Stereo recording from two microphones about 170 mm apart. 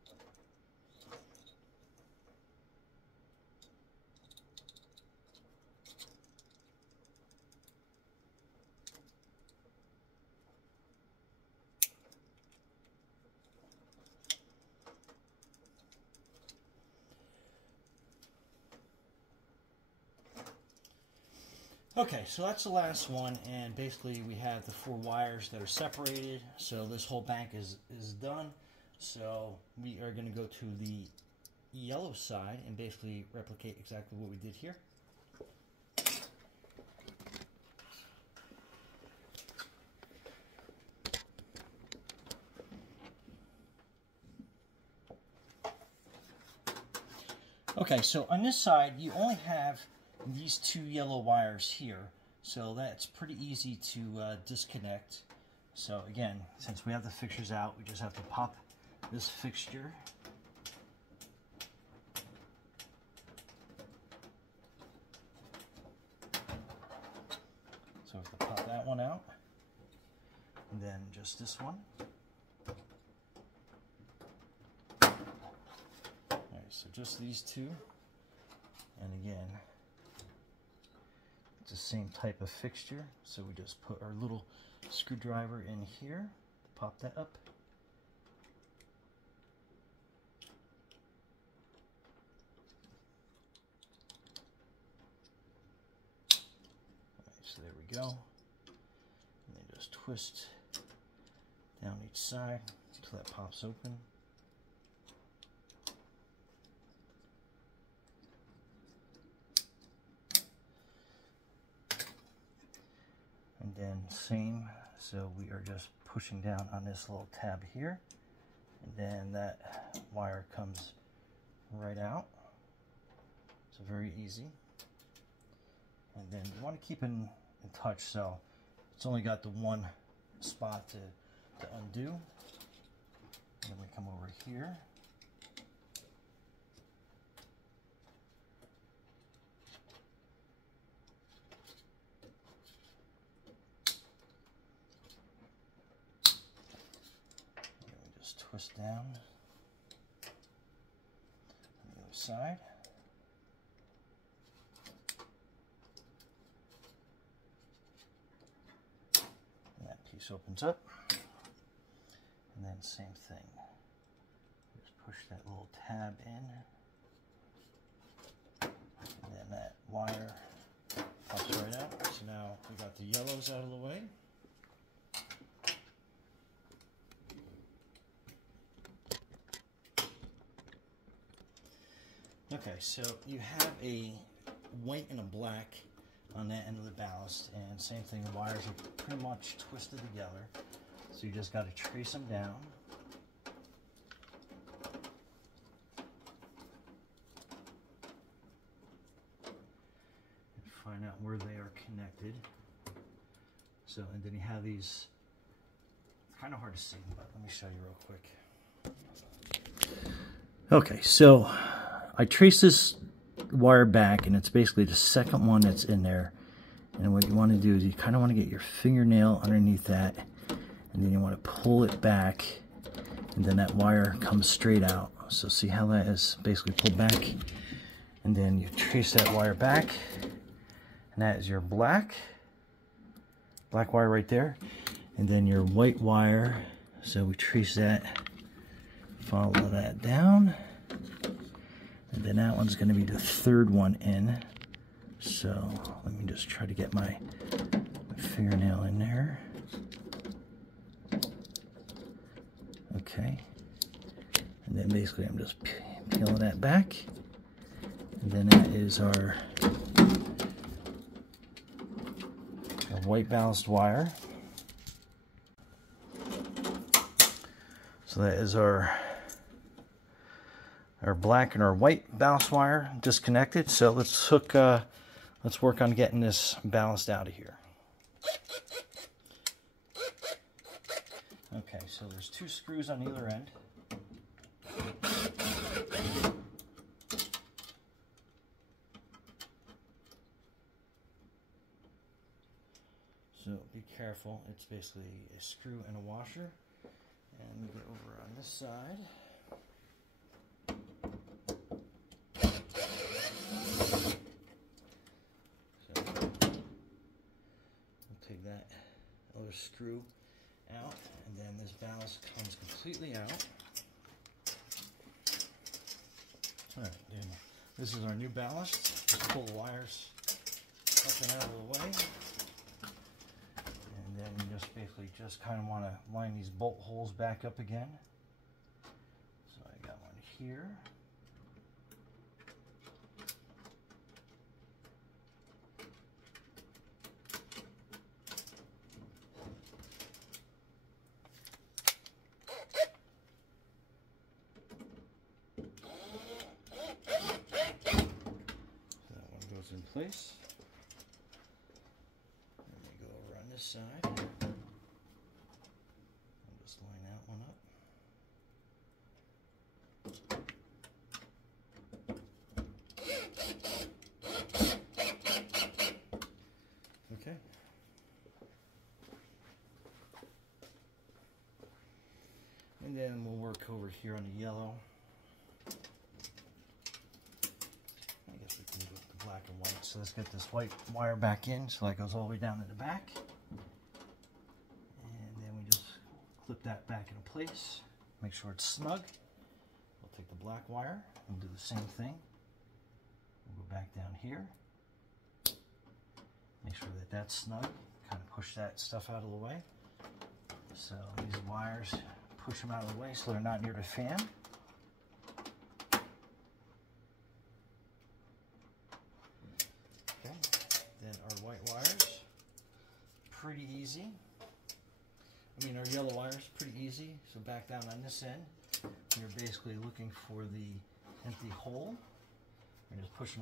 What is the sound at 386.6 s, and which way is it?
Speech, 10° left (ahead or behind).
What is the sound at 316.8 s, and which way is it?
Speech, 30° right (ahead or behind).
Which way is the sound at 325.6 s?
30° right (ahead or behind).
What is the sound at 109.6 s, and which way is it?
Scissors, 5° right (ahead or behind).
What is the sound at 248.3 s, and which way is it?
Speech, 10° right (ahead or behind).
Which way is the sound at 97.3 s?
30° right (ahead or behind).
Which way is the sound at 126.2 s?
25° right (ahead or behind).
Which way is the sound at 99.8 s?
30° right (ahead or behind).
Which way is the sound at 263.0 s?
25° right (ahead or behind).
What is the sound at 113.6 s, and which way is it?
Speech, 15° right (ahead or behind).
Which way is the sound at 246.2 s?
10° right (ahead or behind).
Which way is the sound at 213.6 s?
10° right (ahead or behind).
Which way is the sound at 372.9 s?
50° right (ahead or behind).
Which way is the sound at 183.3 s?
50° right (ahead or behind).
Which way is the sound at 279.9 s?
25° right (ahead or behind).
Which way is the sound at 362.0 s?
25° left (ahead or behind).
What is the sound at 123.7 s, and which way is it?
Speech, 25° right (ahead or behind).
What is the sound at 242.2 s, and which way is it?
Speech, 10° right (ahead or behind).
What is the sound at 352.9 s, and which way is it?
Drawer open or close, 75° left (ahead or behind).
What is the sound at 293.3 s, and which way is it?
Speech, 45° right (ahead or behind).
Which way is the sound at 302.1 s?
25° left (ahead or behind).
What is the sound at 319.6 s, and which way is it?
Speech, 45° right (ahead or behind).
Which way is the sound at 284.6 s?
10° right (ahead or behind).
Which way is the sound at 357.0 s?
60° left (ahead or behind).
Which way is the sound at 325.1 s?
20° right (ahead or behind).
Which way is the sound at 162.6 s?
20° right (ahead or behind).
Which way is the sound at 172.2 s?
35° right (ahead or behind).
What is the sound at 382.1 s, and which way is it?
Speech, centre (ahead or behind).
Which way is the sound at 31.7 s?
45° right (ahead or behind).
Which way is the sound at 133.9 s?
20° right (ahead or behind).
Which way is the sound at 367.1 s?
60° left (ahead or behind).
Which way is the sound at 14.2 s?
15° left (ahead or behind).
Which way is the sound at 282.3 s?
30° right (ahead or behind).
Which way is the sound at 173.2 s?
40° right (ahead or behind).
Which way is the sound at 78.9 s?
30° right (ahead or behind).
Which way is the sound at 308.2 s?
70° left (ahead or behind).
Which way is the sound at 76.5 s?
40° right (ahead or behind).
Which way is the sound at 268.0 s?
10° right (ahead or behind).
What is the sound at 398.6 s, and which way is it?
Speech, 25° right (ahead or behind).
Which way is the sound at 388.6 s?
30° right (ahead or behind).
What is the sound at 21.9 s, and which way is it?
Speech, 40° right (ahead or behind).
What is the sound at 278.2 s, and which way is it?
Hiccup, 35° right (ahead or behind).